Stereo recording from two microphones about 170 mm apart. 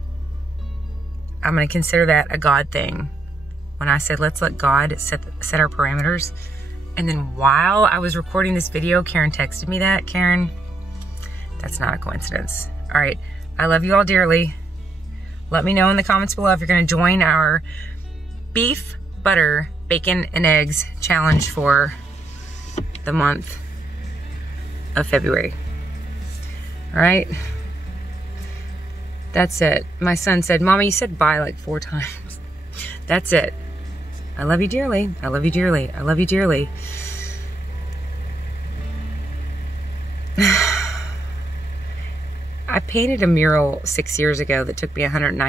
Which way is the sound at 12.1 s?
10° left (ahead or behind).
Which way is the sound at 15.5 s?
15° left (ahead or behind).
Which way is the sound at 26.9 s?
15° left (ahead or behind).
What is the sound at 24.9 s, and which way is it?
Speech, 5° left (ahead or behind).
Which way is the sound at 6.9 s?
10° left (ahead or behind).